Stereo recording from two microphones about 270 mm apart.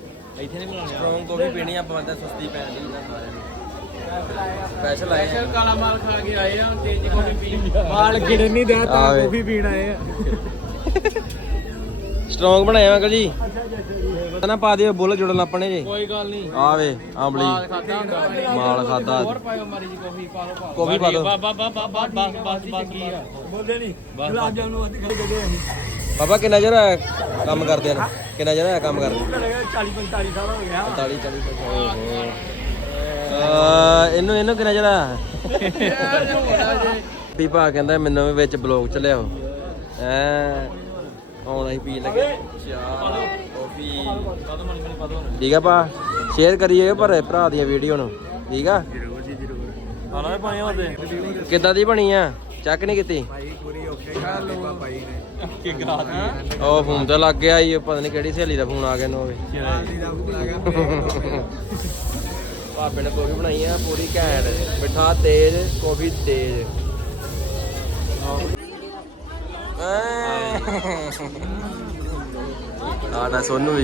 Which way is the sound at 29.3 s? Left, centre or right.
Centre.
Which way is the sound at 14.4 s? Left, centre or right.
Centre.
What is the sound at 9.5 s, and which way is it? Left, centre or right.
Speech, centre.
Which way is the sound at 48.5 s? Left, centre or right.
Centre.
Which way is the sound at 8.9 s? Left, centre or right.
Centre.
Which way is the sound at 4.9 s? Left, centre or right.
Centre.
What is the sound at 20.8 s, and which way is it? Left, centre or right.
A man's voice, centre.